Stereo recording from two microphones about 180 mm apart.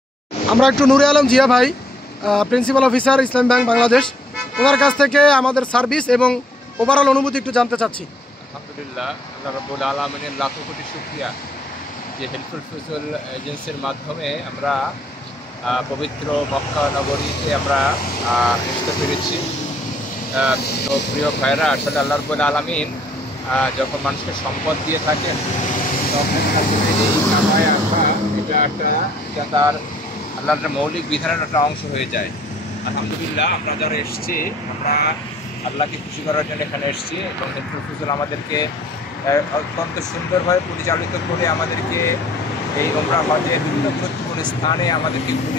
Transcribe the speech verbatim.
আমরা একটু নুরে আলম জিয়া ভাই, প্রিন্সিপাল অফিসার ইসলামী ব্যাংক বাংলাদেশ, ওনার কাছ থেকে আমাদের সার্ভিস এবং ওভারঅল অনুভূতি একটু জানতে চাচ্ছি। আলহামদুলিল্লাহ, আল্লাহ রাব্বুল আলামিনের লাখো কোটি শুকরিয়া যে হেল্পফুল ফিউচার এজেন্সির মাধ্যমে আমরা পবিত্র মক্কা নগরীতে আমরা আসতে পেরেছি। তো প্রিয় ভাইরা, আসলে আল্লাহ রাব্বুল আলামিন যখন মানুষকে সম্পদ দিয়ে থাকেন তখন এই কামায় আসা এটা একটা এটা তার আল্লাহর মৌলিক বিধানের একটা অংশ হয়ে যায়। আলহামদুলিল্লাহ, আমরা যারা এসেছি আমরা আল্লাহকে খুশি করার জন্য এখানে এসেছি এবং হেল্পফুল ফিউচার আমাদেরকে অত্যন্ত সুন্দরভাবে পরিচালিত করে আমাদেরকে এই উমরা হজের বিভিন্ন গুরুত্বপূর্ণ স্থানে আমাদেরকে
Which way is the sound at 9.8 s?
Centre (ahead or behind).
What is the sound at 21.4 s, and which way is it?
Speech, 5° left (ahead or behind).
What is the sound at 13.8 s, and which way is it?
Speech, centre (ahead or behind).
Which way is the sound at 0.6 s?
Centre (ahead or behind).